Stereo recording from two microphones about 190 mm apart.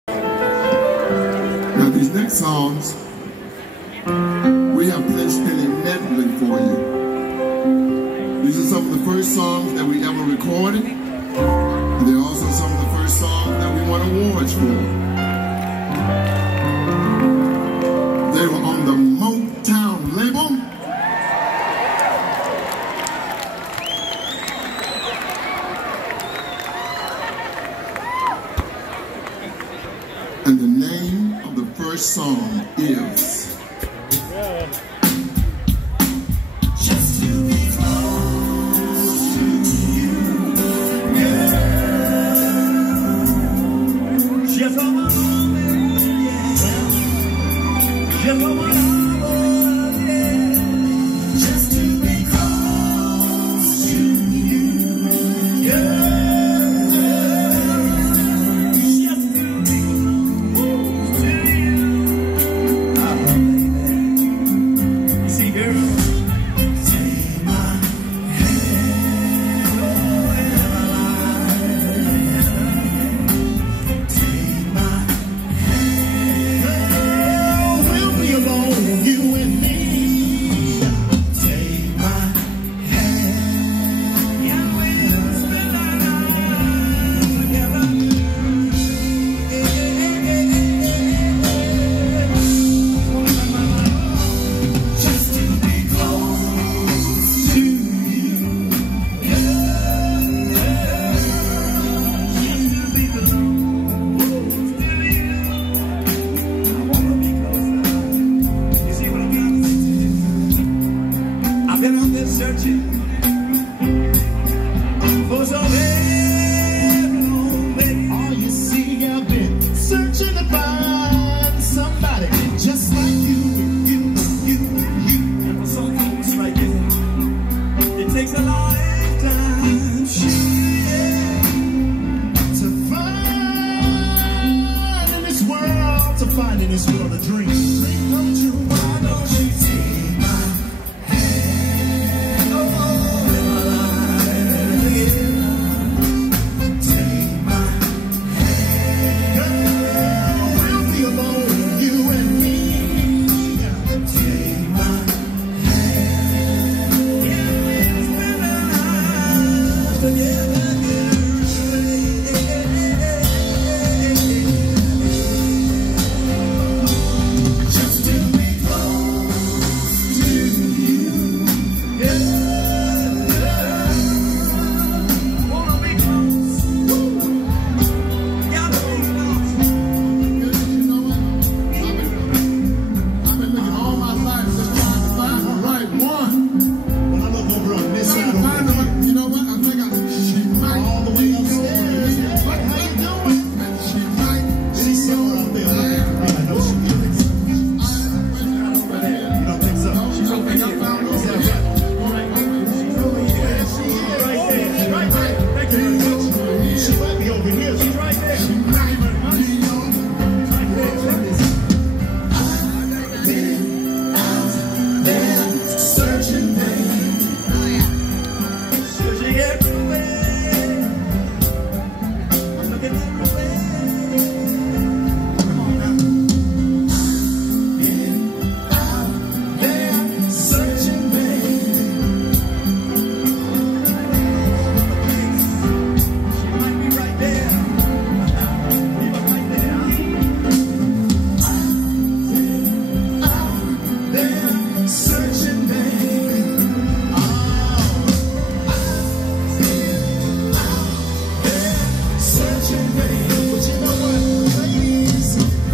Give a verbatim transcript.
Now these next songs, we have placed in a medley for you. These are some of the first songs that we ever recorded. And they're also some of the first songs that we won awards for. They were on the Motown label. And the name of the first song is Just to Be Close to You, Girl. Just a moment, yeah. Just a moment, yeah. Just to be close to you, girl. Searching for so very long, baby. All you see, I've been searching to find somebody just like you, you, you, you. And for some folks right there, it takes a long time, shit, to find in this world, to find in this world a dream. Dream come true. Why don't you take my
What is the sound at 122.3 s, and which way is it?
Music, 25° right (ahead or behind).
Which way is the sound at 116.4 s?
25° right (ahead or behind).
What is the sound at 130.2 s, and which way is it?
Music, 25° right (ahead or behind).